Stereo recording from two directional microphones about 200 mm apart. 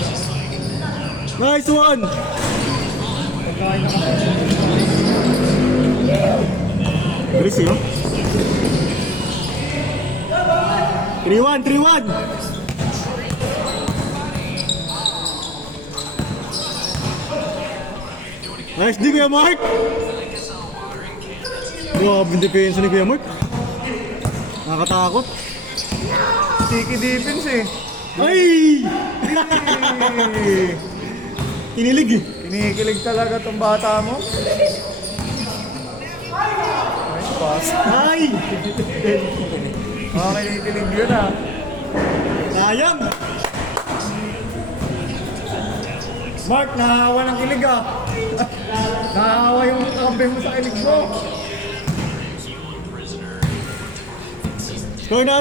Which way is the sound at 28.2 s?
45° right (ahead or behind).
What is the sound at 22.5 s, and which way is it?
A man's voice, 40° left (ahead or behind).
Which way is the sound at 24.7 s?
30° right (ahead or behind).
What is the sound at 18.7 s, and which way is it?
A man's voice, 40° left (ahead or behind).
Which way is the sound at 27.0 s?
Centre (ahead or behind).